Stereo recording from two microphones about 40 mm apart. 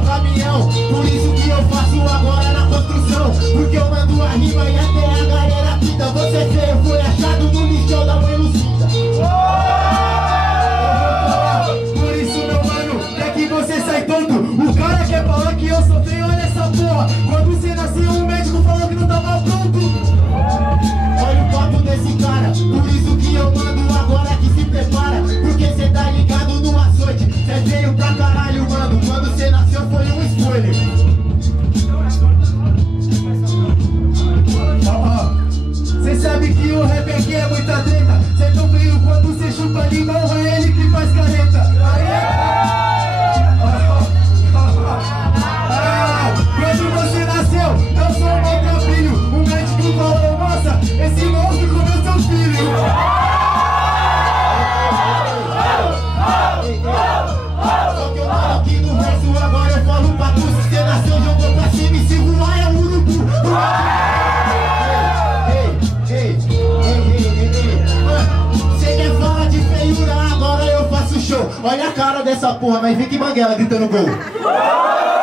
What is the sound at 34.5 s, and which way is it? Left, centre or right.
Music, centre.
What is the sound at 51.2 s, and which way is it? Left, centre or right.
Music, centre.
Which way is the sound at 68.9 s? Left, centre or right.
Centre.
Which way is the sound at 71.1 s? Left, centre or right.
Centre.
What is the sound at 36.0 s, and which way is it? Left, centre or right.
Music, centre.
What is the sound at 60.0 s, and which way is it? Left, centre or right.
Music, centre.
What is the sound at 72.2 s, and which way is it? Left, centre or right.
Speech, centre.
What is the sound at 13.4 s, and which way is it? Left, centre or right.
Music, centre.